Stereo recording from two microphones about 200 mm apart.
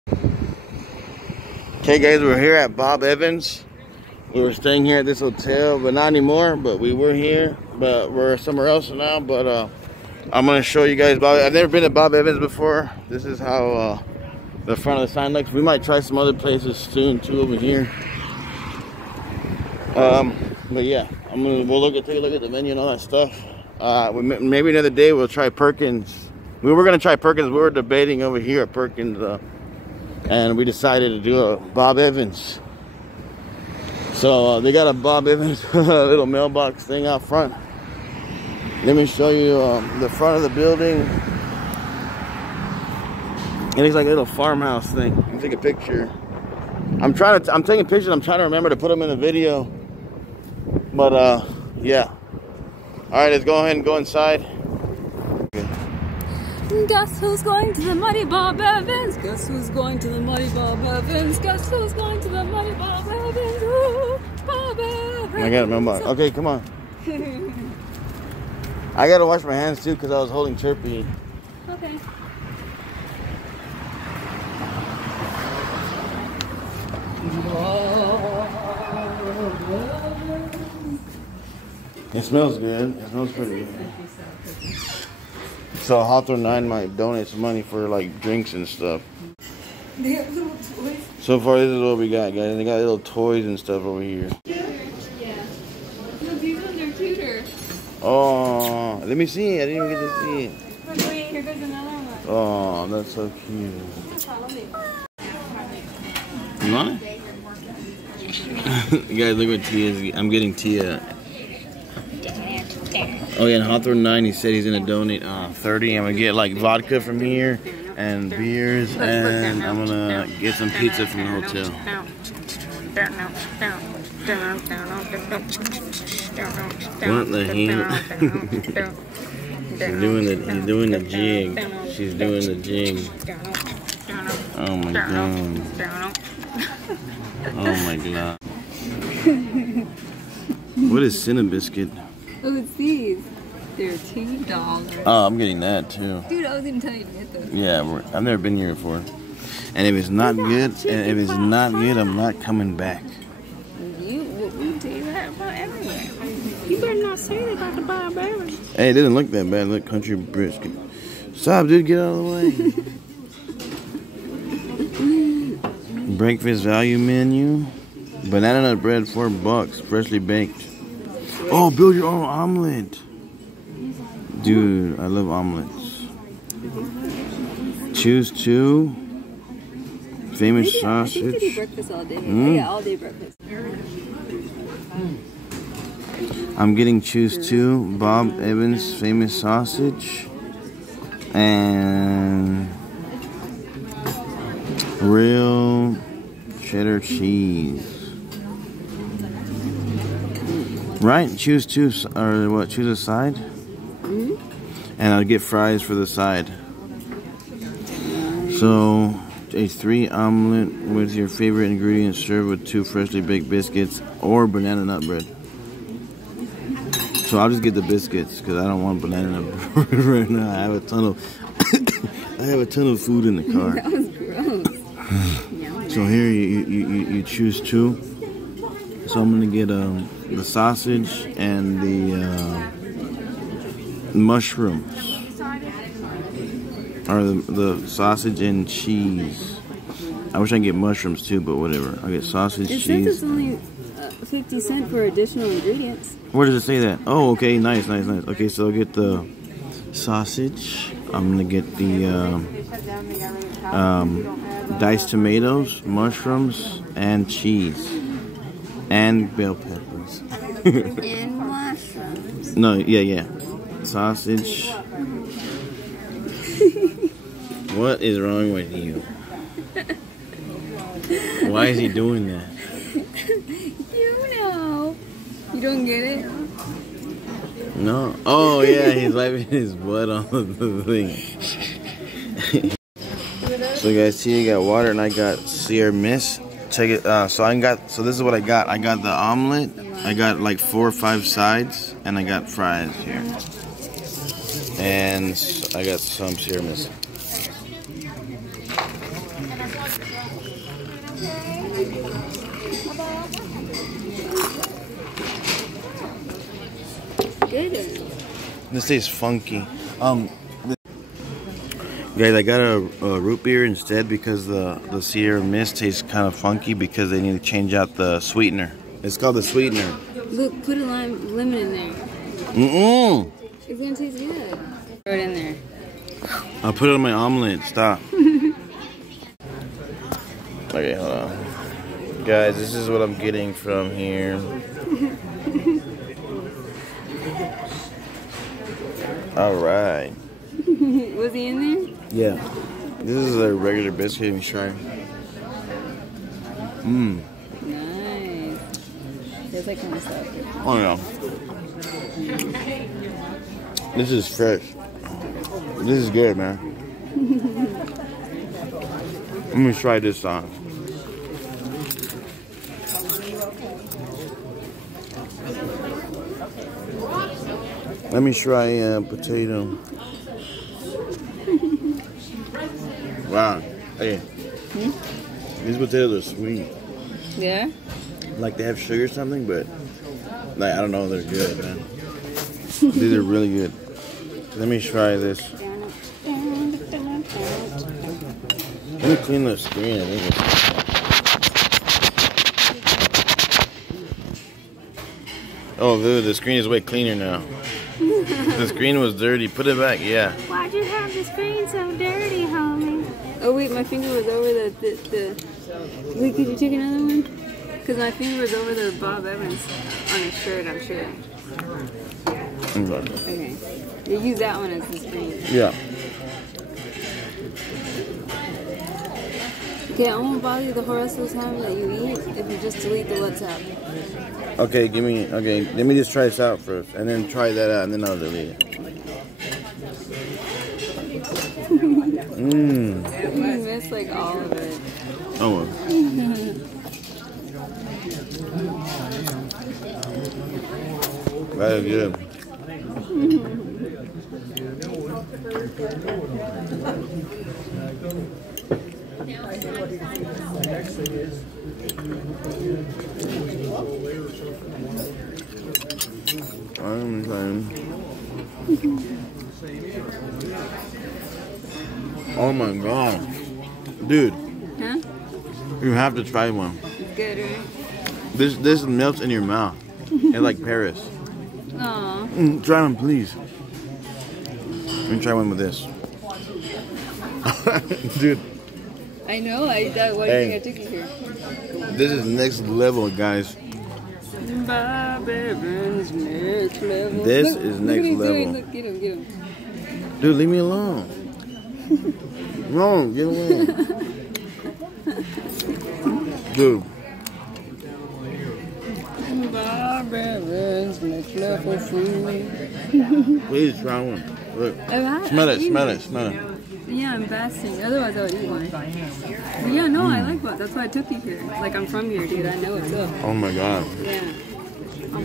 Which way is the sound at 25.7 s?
20° left (ahead or behind).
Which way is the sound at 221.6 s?
25° left (ahead or behind).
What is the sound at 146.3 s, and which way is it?
Speech, 50° right (ahead or behind).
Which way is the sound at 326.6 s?
5° right (ahead or behind).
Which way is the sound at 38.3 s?
35° right (ahead or behind).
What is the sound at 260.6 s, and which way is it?
Speech, 15° left (ahead or behind).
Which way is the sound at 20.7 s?
30° left (ahead or behind).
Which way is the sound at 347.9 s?
30° right (ahead or behind).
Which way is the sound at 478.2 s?
5° right (ahead or behind).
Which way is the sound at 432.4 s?
5° left (ahead or behind).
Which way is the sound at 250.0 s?
Centre (ahead or behind).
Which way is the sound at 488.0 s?
30° left (ahead or behind).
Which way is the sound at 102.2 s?
15° left (ahead or behind).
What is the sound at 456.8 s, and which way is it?
Speech, 15° left (ahead or behind).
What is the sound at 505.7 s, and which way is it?
A man's voice, centre (ahead or behind).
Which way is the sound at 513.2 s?
10° left (ahead or behind).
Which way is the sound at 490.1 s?
10° left (ahead or behind).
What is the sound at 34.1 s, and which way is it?
Speech, 25° left (ahead or behind).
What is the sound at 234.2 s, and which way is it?
Speech, 5° left (ahead or behind).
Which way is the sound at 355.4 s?
20° left (ahead or behind).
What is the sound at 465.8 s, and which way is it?
A man's voice, centre (ahead or behind).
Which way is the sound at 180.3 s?
10° left (ahead or behind).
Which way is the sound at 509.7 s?
15° left (ahead or behind).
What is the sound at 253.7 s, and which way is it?
Speech, 5° left (ahead or behind).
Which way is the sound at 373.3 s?
15° right (ahead or behind).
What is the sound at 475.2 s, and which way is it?
Speech, 15° right (ahead or behind).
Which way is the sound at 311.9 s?
10° right (ahead or behind).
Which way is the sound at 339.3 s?
15° left (ahead or behind).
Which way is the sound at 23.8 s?
20° left (ahead or behind).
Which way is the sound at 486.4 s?
25° left (ahead or behind).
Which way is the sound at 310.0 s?
20° right (ahead or behind).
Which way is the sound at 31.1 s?
30° left (ahead or behind).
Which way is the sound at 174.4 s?
10° left (ahead or behind).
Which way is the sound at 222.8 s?
35° left (ahead or behind).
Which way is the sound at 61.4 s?
45° right (ahead or behind).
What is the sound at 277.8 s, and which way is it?
A man's voice, centre (ahead or behind).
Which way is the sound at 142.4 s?
15° left (ahead or behind).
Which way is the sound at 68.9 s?
20° left (ahead or behind).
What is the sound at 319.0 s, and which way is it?
Speech, 15° right (ahead or behind).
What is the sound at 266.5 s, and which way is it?
A man's voice, 15° left (ahead or behind).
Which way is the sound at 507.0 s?
10° left (ahead or behind).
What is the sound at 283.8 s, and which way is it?
Speech, centre (ahead or behind).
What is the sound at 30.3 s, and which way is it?
Speech, 20° left (ahead or behind).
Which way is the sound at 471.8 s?
5° left (ahead or behind).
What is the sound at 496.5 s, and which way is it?
Speech, 10° left (ahead or behind).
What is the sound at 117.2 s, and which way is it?
Speech, 5° right (ahead or behind).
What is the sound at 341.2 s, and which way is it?
Speech, 5° left (ahead or behind).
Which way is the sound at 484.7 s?
10° left (ahead or behind).